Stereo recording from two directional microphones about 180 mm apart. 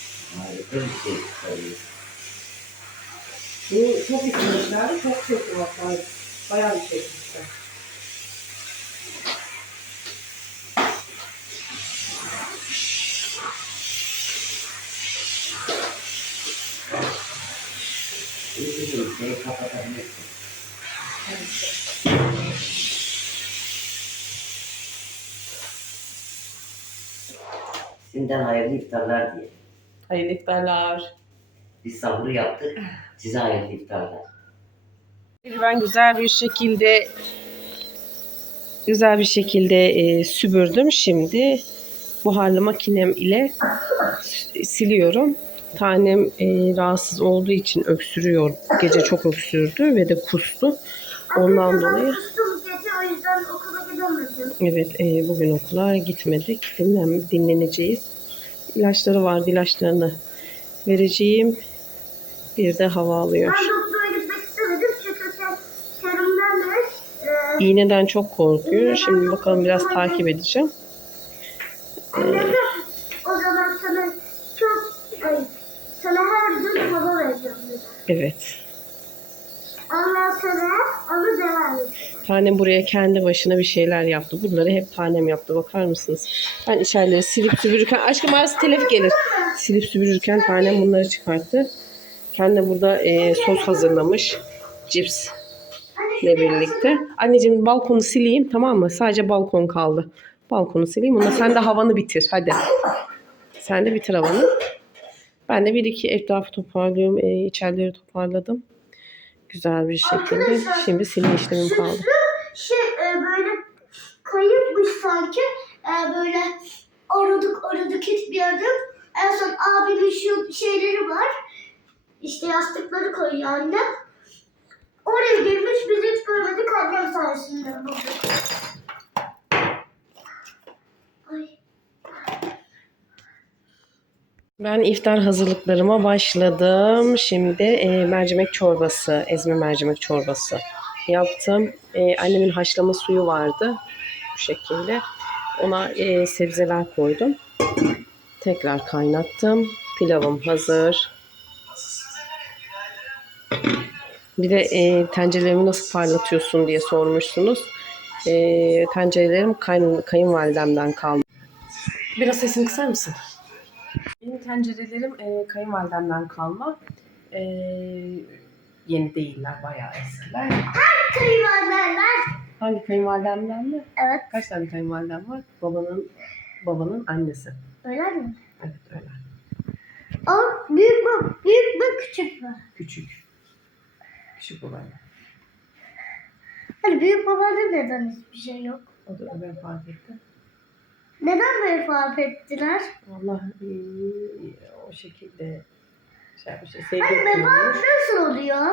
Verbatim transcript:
Bu çok istemişler, çok çok var. Bayağı bir çekmişler. Şeyi kapatabilirsin. Şimdiden hayırlı iftarlar diye. Hayırlı iftarlar. Biz sahuru yaptık. Size hayırlı iftarlar. Ben güzel bir şekilde güzel bir şekilde e, süpürdüm. Şimdi buharlı makinem ile siliyorum. Tanem e, rahatsız olduğu için öksürüyor. Gece çok öksürdü ve de kustu. Ondan dolayı. O yüzden okula gidemedim. Evet, e, bugün okula gitmedik. Dinlen, dinleneceğiz. İlaçları vardı, ilaçlarını vereceğim. Bir de hava alıyor. Ben doktora gitmek istemedim çünkü serimden de e, iğneden çok korkuyor. Şimdi bakalım biraz takip edeceğim. E, o zaman sana çok ay, sana her gün hava vereceğim dedi. Evet. Ondan sonra onu devam edeceğim. Tanem buraya kendi başına bir şeyler yaptı. Bunları hep tanem yaptı. Bakar mısınız? Ben içerileri silip süpürürken... Aşkım arası telef gelir. Silip süpürürken tanem bunları çıkarttı. Kendi burada e, sos hazırlamış. Cips ile birlikte. Anneciğim balkonu sileyim, tamam mı? Sadece balkon kaldı. Balkonu sileyim. Ondan sen de havanı bitir. Hadi. Sen de bitir havanı. Ben de bir iki etrafı toparlıyorum. E, içerileri toparladım. Güzel bir şekilde. Arkadaşlar, şimdi silme işlemim kaldı. Şey e, böyle kayıpmış sanki. E, böyle aradık aradık hiçbir yerde. En son abimin şu şeyleri var. İşte yastıkları koyuyor annem. Oraya girmiş, biz hiç görmedik, annem sayesinde bulduk. Ay. Ben iftar hazırlıklarıma başladım. Şimdi e, mercimek çorbası, ezme mercimek çorbası yaptım. E, annemin haşlama suyu vardı bu şekilde. Ona e, sebzeler koydum. Tekrar kaynattım. Pilavım hazır. Bir de e, tencerelerimi nasıl parlatıyorsun diye sormuşsunuz. E, tencerelerim kayın, kayınvalidemden kaldı. Biraz sesini kısar mısın? Benim tencerelerim e, kayınvalidemden kalma. E, yeni değiller, bayağı eskiler. Hangi kayınvalidemler? Hangi kayınvalidemden mi? Evet. Kaç tane kayınvalidem var? Babanın babanın annesi. Öyle mi? Evet, öyle. O büyük mü, büyük mü, küçük mü? Küçük. Küçük babaanne. Hani büyük babaanne neden hiçbir şey yok? O da vefat etti. Neden vefat ettiler? Vallahi e, o şekilde şey yapmışlar. Hani vefat nasıl oluyor?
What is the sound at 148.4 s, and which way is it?
Speech, 25° left (ahead or behind).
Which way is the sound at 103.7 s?
5° left (ahead or behind).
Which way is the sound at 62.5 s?
Centre (ahead or behind).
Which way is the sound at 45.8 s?
5° right (ahead or behind).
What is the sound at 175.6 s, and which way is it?
Speech, 15° right (ahead or behind).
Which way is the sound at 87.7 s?
40° right (ahead or behind).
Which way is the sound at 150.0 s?
5° left (ahead or behind).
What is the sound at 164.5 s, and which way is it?
A woman's voice, 20° left (ahead or behind).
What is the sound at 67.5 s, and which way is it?
Speech, 5° left (ahead or behind).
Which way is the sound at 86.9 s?
25° right (ahead or behind).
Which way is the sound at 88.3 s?
45° right (ahead or behind).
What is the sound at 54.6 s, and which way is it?
Speech, centre (ahead or behind).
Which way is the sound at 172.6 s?
Centre (ahead or behind).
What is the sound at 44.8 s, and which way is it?
Speech, 20° right (ahead or behind).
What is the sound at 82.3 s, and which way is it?
Speech, 30° right (ahead or behind).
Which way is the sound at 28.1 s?
5° right (ahead or behind).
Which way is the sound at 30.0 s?
45° right (ahead or behind).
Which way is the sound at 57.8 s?
20° left (ahead or behind).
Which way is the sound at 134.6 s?
Centre (ahead or behind).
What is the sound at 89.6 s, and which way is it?
Speech, 25° right (ahead or behind).